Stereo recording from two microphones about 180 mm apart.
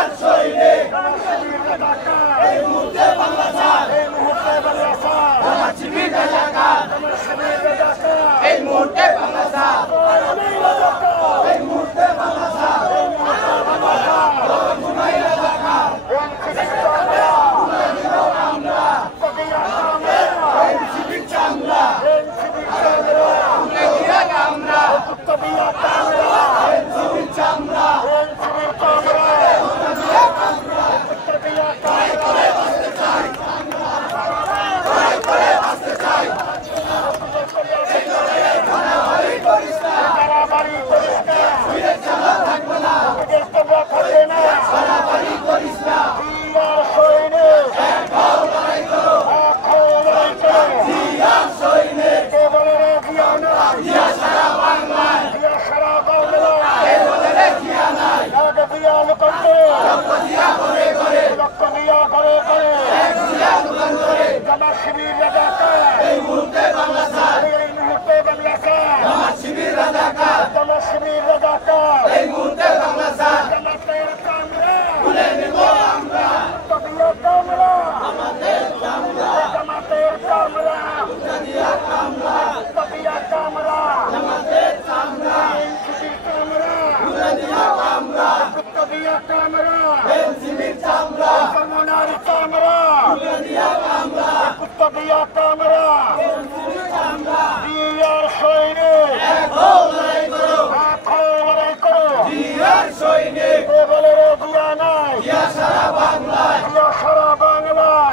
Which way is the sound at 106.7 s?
30° left (ahead or behind).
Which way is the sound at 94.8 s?
40° left (ahead or behind).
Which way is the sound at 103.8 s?
35° left (ahead or behind).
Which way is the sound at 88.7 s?
65° left (ahead or behind).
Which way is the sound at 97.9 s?
40° left (ahead or behind).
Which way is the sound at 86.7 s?
60° left (ahead or behind).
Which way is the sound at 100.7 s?
45° left (ahead or behind).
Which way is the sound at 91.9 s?
40° left (ahead or behind).